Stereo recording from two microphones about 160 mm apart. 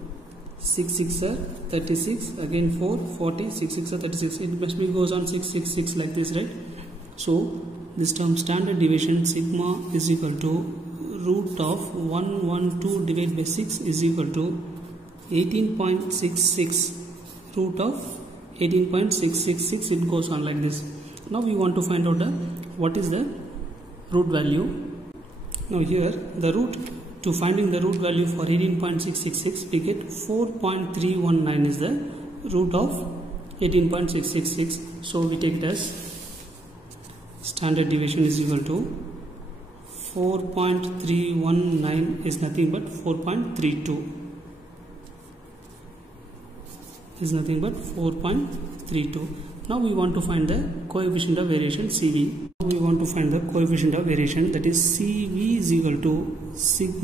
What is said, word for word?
six six are thirty-six, again four, forty, six six are thirty-six. It must be goes on six six six like this, right? So this term standard deviation sigma is equal to root of one hundred twelve divided by six is equal to eighteen point six six, root of eighteen point six six six. It goes on like this. Now we want to find out the what is the root value. Now here the root, to finding the root value for eighteen point six six six, we get four point three one nine is the root of eighteen point six six six. So we take this standard deviation is equal to four point three one nine is nothing but four point three two, is nothing but four point three two. Now we want to find the coefficient of variation C V. We want to find the coefficient of variation, that is C V is equal to sigma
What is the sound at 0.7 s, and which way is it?
A woman's voice, 35° right (ahead or behind).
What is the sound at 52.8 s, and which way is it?
A man's voice, 45° right (ahead or behind).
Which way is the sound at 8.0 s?
45° right (ahead or behind).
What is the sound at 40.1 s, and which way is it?
Mantra, 40° right (ahead or behind).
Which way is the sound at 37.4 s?
40° right (ahead or behind).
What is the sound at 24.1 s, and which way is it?
A man's voice, 30° right (ahead or behind).